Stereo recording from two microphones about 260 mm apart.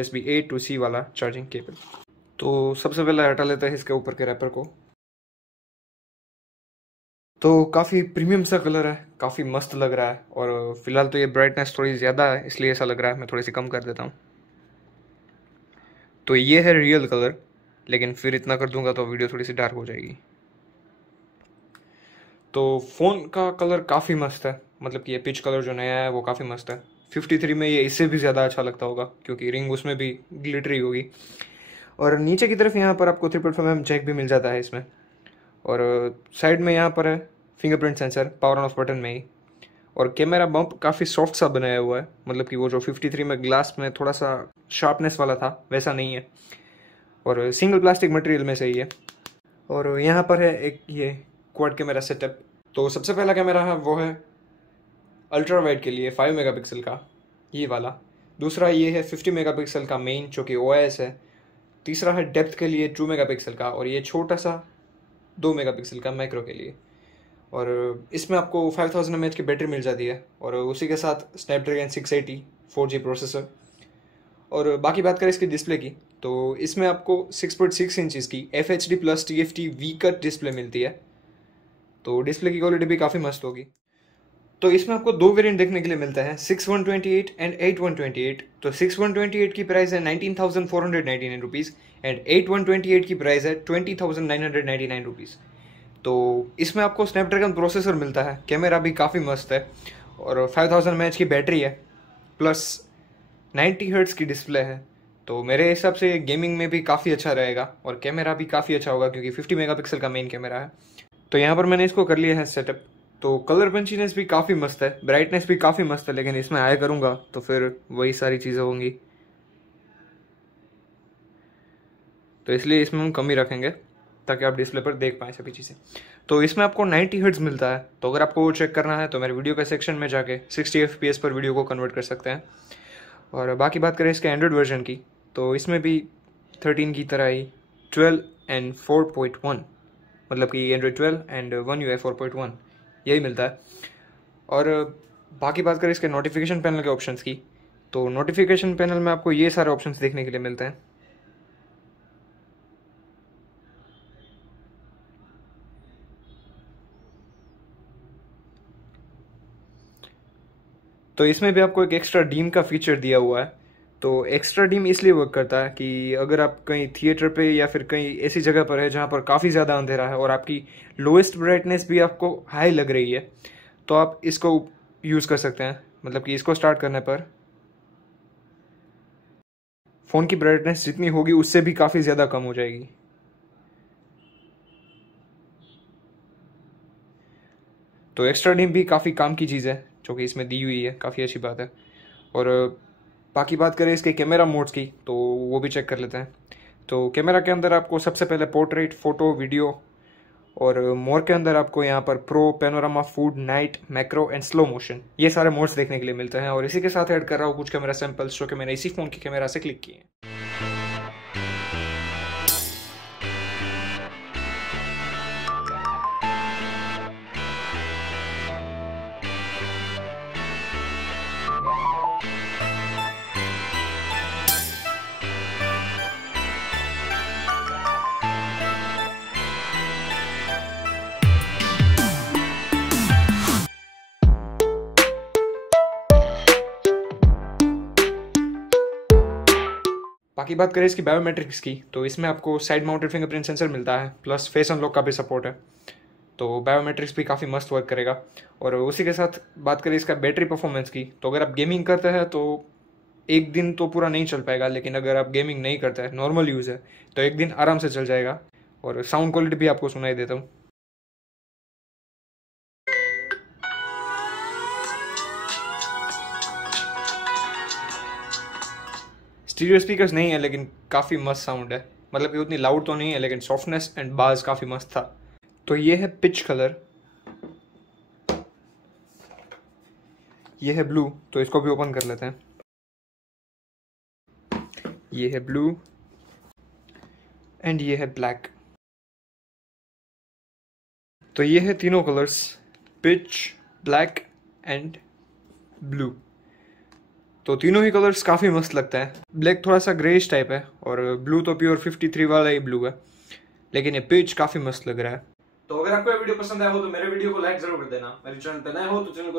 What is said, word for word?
U S B A to सी वाला charging cable. तो सबसे पहले हटा लेते हैं इसके ऊपर के रैपर को। तो काफ़ी प्रीमियम सा कलर है, काफ़ी मस्त लग रहा है और फिलहाल तो ये ब्राइटनेस थोड़ी ज़्यादा है इसलिए ऐसा लग रहा है, मैं थोड़ी सी कम कर देता हूँ। तो ये है रियल कलर, लेकिन फिर इतना कर दूंगा तो वीडियो थोड़ी सी डार्क हो जाएगी। तो फ़ोन का कलर काफ़ी मस्त है, मतलब कि ये पिच कलर जो नया है वो काफ़ी मस्त है। फिफ्टी थ्री में ये इससे भी ज़्यादा अच्छा लगता होगा क्योंकि रिंग उसमें भी ग्लिटरी होगी। और नीचे की तरफ यहाँ पर आपको three point five M Jack भी मिल जाता है इसमें, और साइड में यहाँ पर है fingerprint sensor power on off button में ही। और कैमरा बम्प काफ़ी सॉफ्ट सा बनाया हुआ है, मतलब कि वो जो फिफ्टी थ्री में ग्लास में थोड़ा सा शार्पनेस वाला था वैसा नहीं है, और सिंगल प्लास्टिक मटेरियल में से ही है। और यहाँ पर है एक ये क्वाड कैमरा सेटअप। तो सबसे पहला कैमरा है वो है अल्ट्रा वाइड के लिए फाइव मेगापिक्सल का, ये वाला। दूसरा ये है फिफ्टी मेगापिक्सल का मेन जो कि ओ एस है। तीसरा है डेप्थ के लिए टू मेगापिक्सल का, और ये छोटा सा दो मेगापिक्सल का मैक्रो के लिए। और इसमें आपको फाइव थाउजेंड एम एच की बैटरी मिल जाती है, और उसी के साथ Snapdragon six eighty four G processor. और बाकी बात करें इसकी डिस्प्ले की, तो इसमें आपको सिक्स पॉइंट सिक्स इंचज़ की F H D plus T F T V cut display मिलती है, तो डिस्प्ले की क्वालिटी भी काफ़ी मस्त होगी। तो इसमें आपको दो वेरिएंट देखने के लिए मिलता है, six one twenty eight and eight one twenty eight. तो सिक्स वन ट्वेंटी एट की प्राइस है nineteen thousand four hundred ninety nine rupees and eight one twenty eight की प्राइस है twenty thousand nine hundred ninety nine rupees. तो इसमें आपको Snapdragon processor मिलता है, कैमरा भी काफ़ी मस्त है, और फाइव थाउजेंड एम एच की बैटरी है, प्लस नाइन्टी हर्ट्ज़ की डिस्प्ले है। तो मेरे हिसाब से गेमिंग में भी काफ़ी अच्छा रहेगा, और कैमरा भी काफ़ी अच्छा होगा क्योंकि फिफ्टी मेगापिक्सल का मेन कैमरा है। तो यहाँ पर मैंने इसको कर लिया है सेटअप। तो कलर पंचीनेस भी काफ़ी मस्त है, ब्राइटनेस भी काफ़ी मस्त है, लेकिन इसमें हाई करूँगा तो फिर वही सारी चीज़ें होंगी, तो इसलिए इसमें हम कम ही रखेंगे ताकि आप डिस्प्ले पर देख पाएँ सभी चीज़ें। तो इसमें आपको नाइन्टी हर्ट्ज़ मिलता है, तो अगर आपको वो चेक करना है तो मेरे वीडियो के सेक्शन में जाके सिक्सटी एफ पी एस पर वीडियो को कन्वर्ट कर सकते हैं। और बाकी बात करें इसके एंड्रॉयड वर्जन की, तो इसमें भी थर्टीन की तरह ही twelve and four point one, मतलब कि Android twelve and one you I four point one यही मिलता है। और बाकी बात करें इसके नोटिफिकेशन पैनल के ऑप्शंस की, तो नोटिफिकेशन पैनल में आपको ये सारे ऑप्शंस देखने के लिए मिलते हैं। तो इसमें भी आपको एक एक्स्ट्रा डीम का फीचर दिया हुआ है। तो एक्स्ट्रा डीम इसलिए वर्क करता है कि अगर आप कहीं थिएटर पे या फिर कहीं ऐसी जगह पर है जहाँ पर काफ़ी ज़्यादा अंधेरा है और आपकी लोएस्ट ब्राइटनेस भी आपको हाई लग रही है, तो आप इसको यूज़ कर सकते हैं। मतलब कि इसको स्टार्ट करने पर फ़ोन की ब्राइटनेस जितनी होगी उससे भी काफ़ी ज़्यादा कम हो जाएगी। तो एक्स्ट्रा डीम भी काफ़ी काम की चीज़ है जो कि इसमें दी हुई है, काफ़ी अच्छी बात है। और बाकी बात करें इसके कैमरा मोड्स की तो वो भी चेक कर लेते हैं। तो कैमरा के अंदर आपको सबसे पहले पोर्ट्रेट, फ़ोटो, वीडियो, और मोर के अंदर आपको यहाँ पर pro, panorama, food, night, macro and slow motion, ये सारे मोड्स देखने के लिए मिलते हैं। और इसी के साथ ऐड कर रहा हूँ कुछ कैमरा सैंपल्स जो कि मैंने इसी फ़ोन की कैमरा से क्लिक किए हैं। बाकी बात करें इसकी बायोमेट्रिक्स की तो इसमें आपको साइड माउंटेड फिंगरप्रिंट सेंसर मिलता है, प्लस फेस अनलॉक का भी सपोर्ट है। तो बायोमेट्रिक्स भी काफ़ी मस्त वर्क करेगा। और उसी के साथ बात करें इसका बैटरी परफॉर्मेंस की तो अगर आप गेमिंग करते हैं तो एक दिन तो पूरा नहीं चल पाएगा, लेकिन अगर आप गेमिंग नहीं करते हैं, नॉर्मल यूज़ है, तो एक दिन आराम से चल जाएगा। और साउंड क्वालिटी भी आपको सुनाई देता हूँ। स्टीरियो स्पीकर्स नहीं है लेकिन काफ़ी मस्त साउंड है, मतलब कि उतनी लाउड तो नहीं है लेकिन सॉफ्टनेस एंड बास काफ़ी मस्त था। तो ये है पिच कलर, ये है ब्लू, तो इसको भी ओपन कर लेते हैं। ये है ब्लू एंड ये है ब्लैक। तो ये है तीनों colours, pitch, black and blue. तो तीनों ही कलर्स काफ़ी मस्त लगता है। ब्लैक थोड़ा सा ग्रेइश टाइप है और ब्लू तो प्योर फिफ्टी थ्री वाला ही ब्लू है, लेकिन ये पिच काफ़ी मस्त लग रहा है। तो अगर आपको ये वीडियो पसंद आया हो तो मेरे वीडियो को लाइक जरूर कर देना। मेरे चैनल पे नए हो तो चैनल को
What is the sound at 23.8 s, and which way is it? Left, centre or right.
Speech, centre.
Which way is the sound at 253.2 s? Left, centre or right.
Centre.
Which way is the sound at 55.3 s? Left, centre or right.
Centre.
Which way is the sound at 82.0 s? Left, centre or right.
Centre.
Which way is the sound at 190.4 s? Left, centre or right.
Centre.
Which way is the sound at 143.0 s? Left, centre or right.
Centre.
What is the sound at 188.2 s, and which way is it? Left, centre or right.
Speech, centre.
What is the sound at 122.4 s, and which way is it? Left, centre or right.
Speech, centre.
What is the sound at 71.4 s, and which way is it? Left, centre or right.
Speech, centre.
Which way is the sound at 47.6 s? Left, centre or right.
Centre.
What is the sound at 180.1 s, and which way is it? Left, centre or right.
Speech, centre.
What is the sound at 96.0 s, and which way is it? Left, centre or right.
A man's voice, centre.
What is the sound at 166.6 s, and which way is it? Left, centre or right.
Speech, centre.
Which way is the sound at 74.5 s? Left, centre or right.
Centre.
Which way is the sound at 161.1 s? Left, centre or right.
Centre.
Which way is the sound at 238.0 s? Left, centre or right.
Centre.